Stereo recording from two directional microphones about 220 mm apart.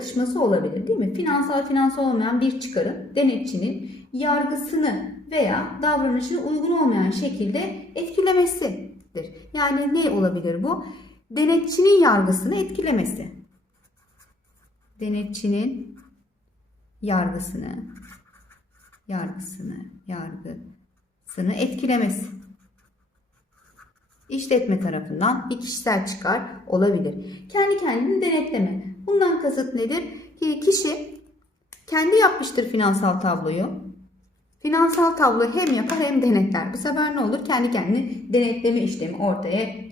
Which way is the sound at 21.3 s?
30° left (ahead or behind).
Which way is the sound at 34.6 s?
15° left (ahead or behind).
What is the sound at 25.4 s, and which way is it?
A woman's voice, 20° left (ahead or behind).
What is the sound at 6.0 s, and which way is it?
A woman's voice, 30° left (ahead or behind).